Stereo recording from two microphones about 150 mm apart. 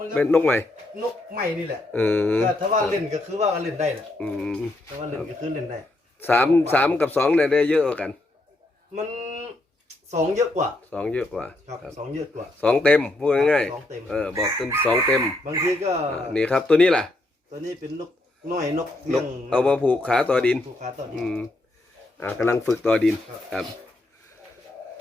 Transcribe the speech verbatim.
เป็นนกใหม่นกใหม่นี่แหละเออถ้าว่าเล่นก็คือว่าเล่นได้แหละอืมถ้าว่าเล่นก็คือเล่นได้สามสามกับสองเนี่ยได้เยอะกว่ากันมันสองเยอะกว่าสองเยอะกว่าครับสองเยอะกว่าสองเต็มพูดง่ายๆเออบอกเต็มสองเต็มบางทีก็นี่ครับตัวนี้แหละตัวนี้เป็นนกน้อยนกนกเอามาผูกขาต่อดินผูกขาต่อดินอืมอ่ากำลังฝึกต่อดินครับ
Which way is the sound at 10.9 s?
5° left (ahead or behind).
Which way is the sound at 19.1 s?
5° left (ahead or behind).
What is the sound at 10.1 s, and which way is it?
A man's voice, 50° right (ahead or behind).